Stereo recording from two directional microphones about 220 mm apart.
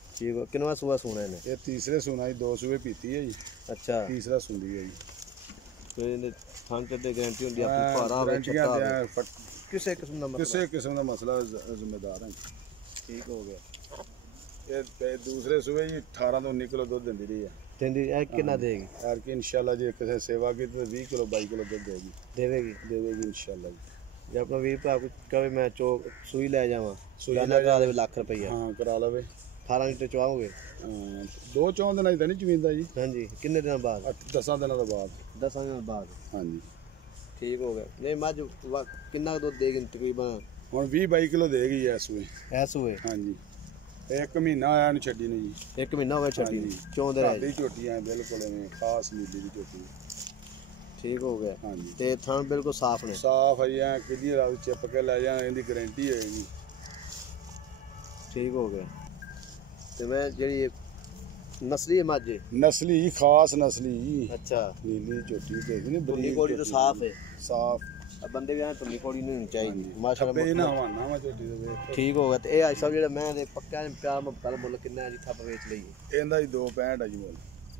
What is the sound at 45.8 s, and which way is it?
Speech, 20° left (ahead or behind).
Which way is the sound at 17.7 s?
35° right (ahead or behind).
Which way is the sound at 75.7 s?
50° right (ahead or behind).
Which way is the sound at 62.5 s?
40° right (ahead or behind).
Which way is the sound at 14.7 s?
55° right (ahead or behind).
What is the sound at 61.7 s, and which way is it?
Speech, 15° left (ahead or behind).